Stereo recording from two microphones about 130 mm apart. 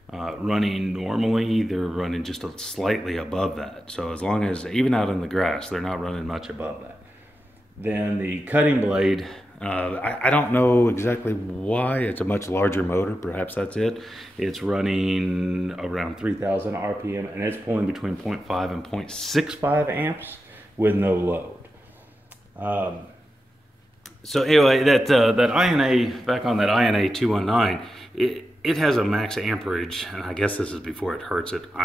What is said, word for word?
uh, running normally, they're running just a slightly above that. So as long as, even out in the grass, they're not running much above that. Then the cutting blade, uh, I, I don't know exactly why. It's a much larger motor, perhaps that's it. It's running around three thousand R P M, and it's pulling between zero point five and zero point six five amps with no load. Um, so anyway, that uh, that I N A, back on that I N A two nineteen, it, it has a max amperage, and I guess this is before it hurts it.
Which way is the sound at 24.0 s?
Centre (ahead or behind).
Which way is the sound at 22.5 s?
10° right (ahead or behind).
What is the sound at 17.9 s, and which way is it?
A man's voice, centre (ahead or behind).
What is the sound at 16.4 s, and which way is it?
Speech, 20° right (ahead or behind).